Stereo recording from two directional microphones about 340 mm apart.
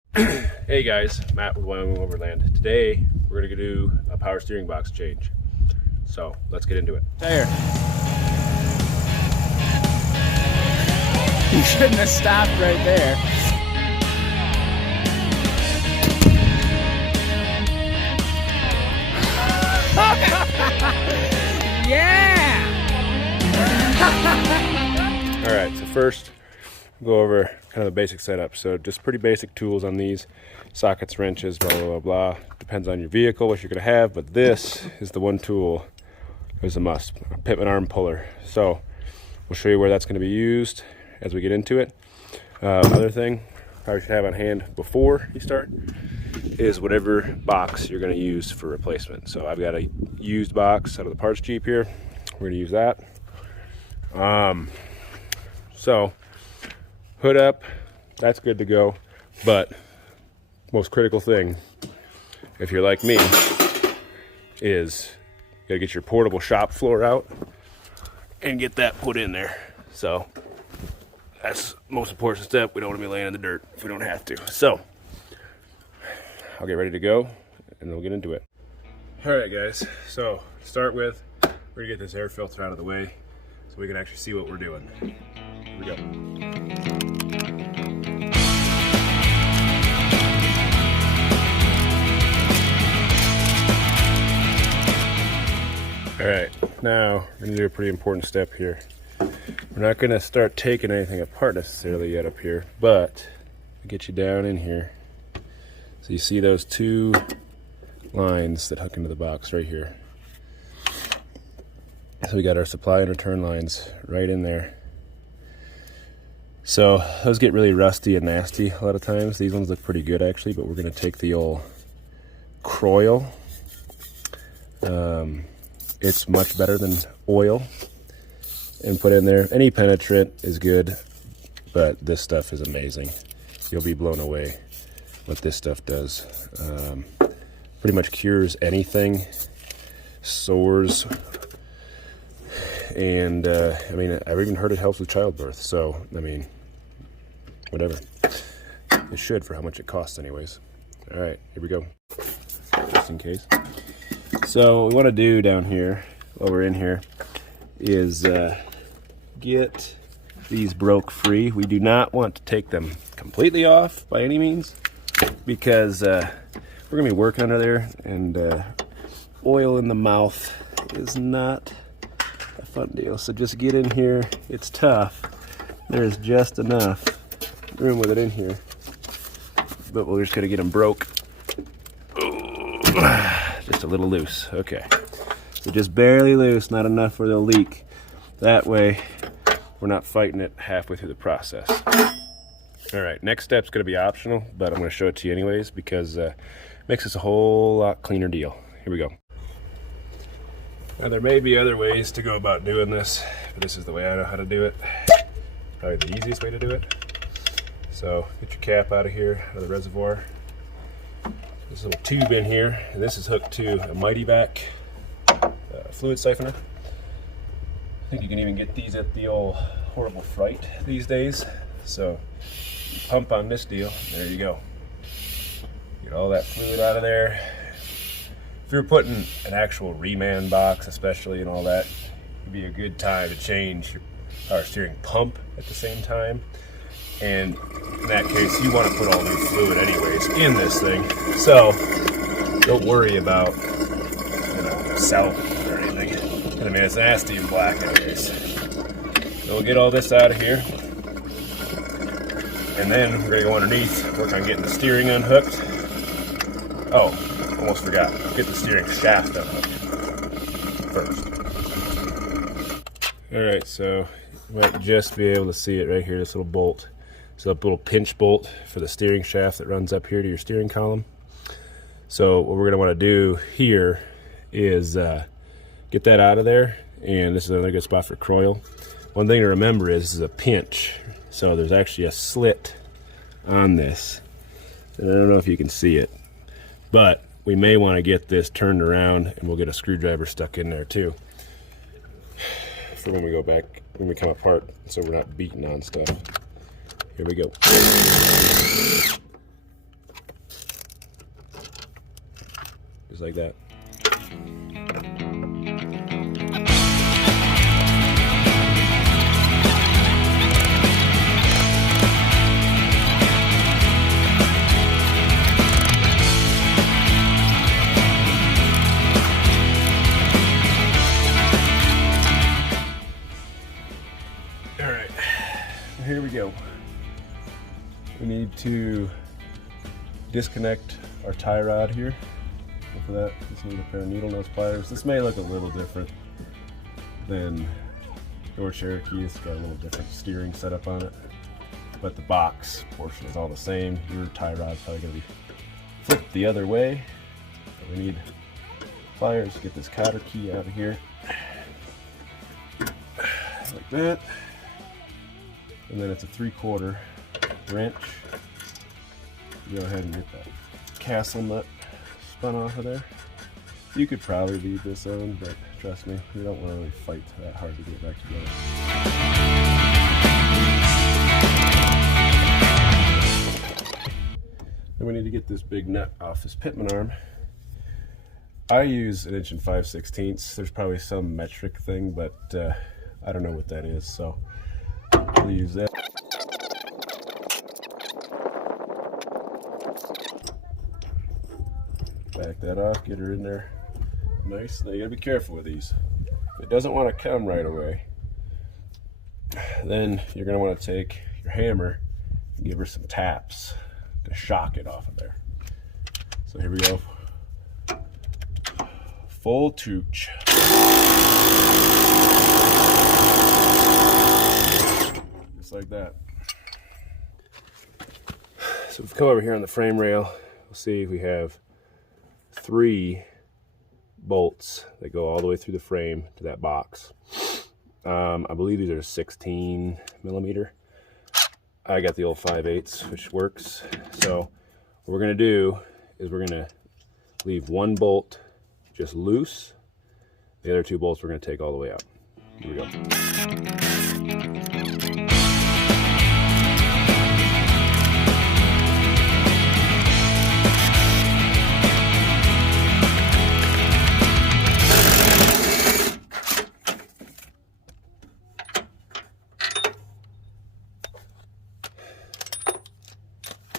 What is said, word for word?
Hey guys, Matt with Wyoming Lumberland. Today we're gonna do a power steering box change. So let's get into it. Tire. You shouldn't have stopped right there. Yeah! Alright, so first go over kind of the basic setup. So just pretty basic tools on these. Sockets, wrenches, blah, blah, blah, blah. Depends on your vehicle, what you're going to have, but this is the one tool is a must. A Pitman arm puller. So we'll show you where that's going to be used as we get into it. Uh, another thing probably should have on hand before you start is whatever box you're going to use for replacement. So I've got a used box out of the parts Jeep here. We're going to use that. Um, so hood up, that's good to go. But most critical thing, if you're like me, is you gotta get your portable shop floor out and get that put in there. So that's the most important step. We don't want to be laying in the dirt if we don't have to. So I'll get ready to go and we'll get into it. All right guys, so to start with, we're gonna get this air filter out of the way so we can actually see what we're doing. Here we go. All right, now we're gonna do a pretty important step here. We're not gonna start taking anything apart necessarily yet up here, but I'll get you down in here. So you see those two lines that hook into the box right here. So we got our supply and return lines right in there. So those get really rusty and nasty a lot of times. These ones look pretty good actually, but we're gonna take the old Kroil. Um, it's much better than oil, and put in there. Any penetrant is good, but this stuff is amazing. You'll be blown away what this stuff does. Um, pretty much cures anything, sores, and uh, I mean, I've even heard it helps with childbirth. So I mean, whatever. It should for how much it costs anyways. All right, here we go, just in case. So what we want to do down here, while we're in here, is uh, get these broke free. We do not want to take them completely off by any means, because uh, we're going to be working under there, and uh, oil in the mouth is not a fun deal. So just get in here. It's tough. There's just enough room with it in here, but we're just going to get them broke. Just a little loose. Okay, so just barely loose, not enough where they'll leak. That way we're not fighting it halfway through the process. All right, next step's going to be optional, but I'm going to show it to you anyways because uh, it makes this a whole lot cleaner deal. Here we go. Now there may be other ways to go about doing this, but this is the way I know how to do it. Probably the easiest way to do it. So get your cap out of here, out of the reservoir. This little tube in here, and this is hooked to a Mighty Vac uh, fluid siphoner. I think you can even get these at the old Horrible Fright these days. So you pump on this deal, there you go. Get all that fluid out of there. If you're putting an actual reman box especially and all that, it'd be a good time to change your power steering pump at the same time. And in that case, you want to put all new fluid anyways in this thing. So don't worry about, you know, self or anything. I mean, it's nasty and black anyways. So we'll get all this out of here. And then we're going to go underneath, work on getting the steering unhooked. Oh, almost forgot. Get the steering shaft unhooked first. Alright, so you might just be able to see it right here, this little bolt. So a little pinch bolt for the steering shaft that runs up here to your steering column. So what we're going to want to do here is uh, get that out of there, and this is another good spot for coil. One thing to remember is this is a pinch, so there's actually a slit on this. And I don't know if you can see it, but we may want to get this turned around, and we'll get a screwdriver stuck in there too for when we go back, when we come apart, so we're not beating on stuff. Here we go. Just like that. All right, here we go. We need to disconnect our tie rod here. And for that, just need a pair of needle nose pliers. This may look a little different than your Cherokee. It's got a little different steering setup on it, but the box portion is all the same. Your tie rod's probably going to be flipped the other way. So we need pliers to get this cotter key out of here, like that. And then it's a three-quarter wrench. Go ahead and get that castle nut spun off of there. You could probably leave this on, but trust me, you don't want to really fight that hard to get it back together. Then we need to get this big nut off this pitman arm. I use an inch and five sixteenths. There's probably some metric thing, but uh, I don't know what that is, so we'll use that. Back that off, get her in there nice. Now you gotta be careful with these. If it doesn't want to come right away, then you're gonna want to take your hammer and give her some taps to shock it off of there. So here we go. Full tooch. Just like that. So if we come over here on the frame rail, we'll see we have three bolts that go all the way through the frame to that box. Um, I believe these are sixteen millimeter. I got the old five eighths, which works. So what we're gonna do is we're gonna leave one bolt just loose. The other two bolts we're gonna take all the way out. Here we go.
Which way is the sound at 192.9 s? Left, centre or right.
Centre.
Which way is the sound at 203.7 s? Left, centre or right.
Centre.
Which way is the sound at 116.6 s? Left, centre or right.
Centre.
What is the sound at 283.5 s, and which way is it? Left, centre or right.
Speech, left.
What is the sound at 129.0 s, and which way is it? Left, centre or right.
Speech, centre.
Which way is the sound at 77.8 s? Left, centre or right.
Centre.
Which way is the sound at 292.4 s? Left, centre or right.
Left.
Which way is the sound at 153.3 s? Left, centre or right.
Centre.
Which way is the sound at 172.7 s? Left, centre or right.
Centre.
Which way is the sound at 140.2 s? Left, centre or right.
Centre.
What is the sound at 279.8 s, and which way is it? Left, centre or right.
Speech, centre.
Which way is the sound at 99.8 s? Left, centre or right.
Centre.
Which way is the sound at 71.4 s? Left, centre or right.
Centre.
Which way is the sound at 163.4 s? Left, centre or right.
Centre.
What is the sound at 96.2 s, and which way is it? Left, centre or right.
Speech, centre.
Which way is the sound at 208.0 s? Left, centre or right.
Centre.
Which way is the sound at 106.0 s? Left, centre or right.
Centre.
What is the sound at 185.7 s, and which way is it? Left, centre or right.
Speech, centre.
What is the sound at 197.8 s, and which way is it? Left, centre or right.
Speech, centre.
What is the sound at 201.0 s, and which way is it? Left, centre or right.
Speech, centre.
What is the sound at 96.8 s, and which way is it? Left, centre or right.
Speech, centre.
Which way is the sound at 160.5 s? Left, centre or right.
Centre.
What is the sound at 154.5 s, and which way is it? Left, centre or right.
Speech, centre.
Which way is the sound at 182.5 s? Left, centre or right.
Centre.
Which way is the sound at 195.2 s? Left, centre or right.
Centre.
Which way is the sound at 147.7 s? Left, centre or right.
Centre.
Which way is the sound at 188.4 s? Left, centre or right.
Centre.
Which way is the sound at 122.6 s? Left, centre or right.
Centre.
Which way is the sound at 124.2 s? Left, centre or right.
Centre.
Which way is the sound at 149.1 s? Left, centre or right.
Centre.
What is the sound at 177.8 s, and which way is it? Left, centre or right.
Speech, centre.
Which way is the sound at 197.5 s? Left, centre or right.
Centre.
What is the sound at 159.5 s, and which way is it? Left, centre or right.
Speech, right.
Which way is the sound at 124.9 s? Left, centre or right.
Centre.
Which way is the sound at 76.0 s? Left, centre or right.
Centre.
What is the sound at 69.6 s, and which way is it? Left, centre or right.
Drawer open or close, centre.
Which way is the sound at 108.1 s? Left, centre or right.
Centre.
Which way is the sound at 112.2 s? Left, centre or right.
Centre.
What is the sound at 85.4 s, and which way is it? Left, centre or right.
Music, centre.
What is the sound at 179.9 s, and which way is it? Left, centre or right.
Speech, centre.